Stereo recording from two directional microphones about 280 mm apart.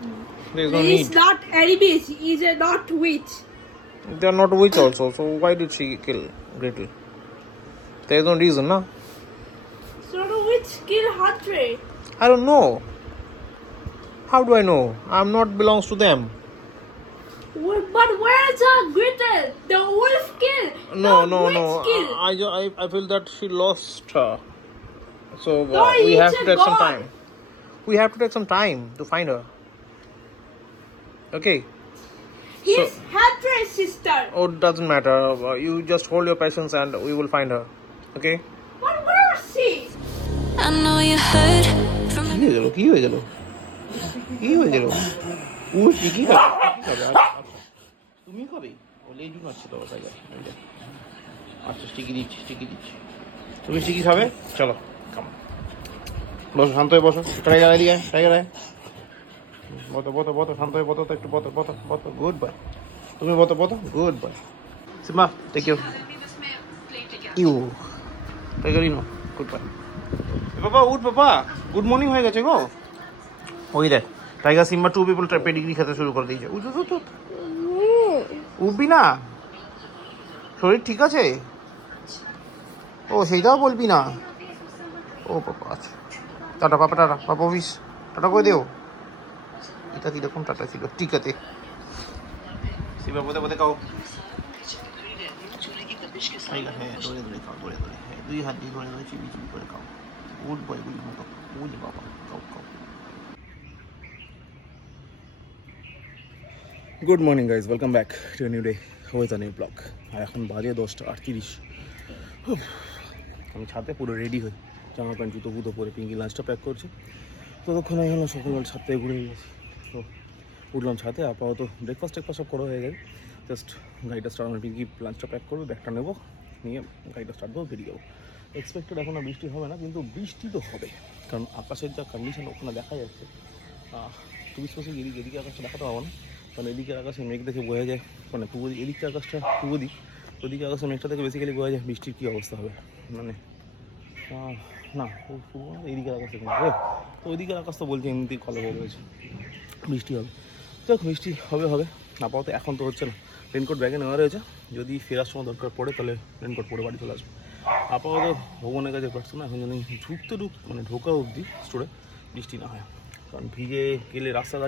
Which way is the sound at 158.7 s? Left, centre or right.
Centre.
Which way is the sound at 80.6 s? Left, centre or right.
Centre.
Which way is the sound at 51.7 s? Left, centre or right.
Centre.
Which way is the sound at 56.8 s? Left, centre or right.
Centre.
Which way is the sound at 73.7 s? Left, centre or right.
Centre.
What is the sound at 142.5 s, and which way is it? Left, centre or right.
Speech, left.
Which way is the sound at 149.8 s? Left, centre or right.
Centre.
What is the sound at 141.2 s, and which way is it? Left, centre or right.
Speech, centre.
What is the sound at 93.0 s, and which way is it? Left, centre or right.
A man's voice, centre.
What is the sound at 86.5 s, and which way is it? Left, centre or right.
Speech, centre.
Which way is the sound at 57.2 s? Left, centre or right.
Centre.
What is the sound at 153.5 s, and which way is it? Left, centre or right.
Speech, centre.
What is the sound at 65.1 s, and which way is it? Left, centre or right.
Speech, centre.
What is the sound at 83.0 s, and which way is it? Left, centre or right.
Speech, centre.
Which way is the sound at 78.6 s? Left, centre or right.
Centre.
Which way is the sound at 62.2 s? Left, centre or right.
Right.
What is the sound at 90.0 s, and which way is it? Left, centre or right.
Speech, centre.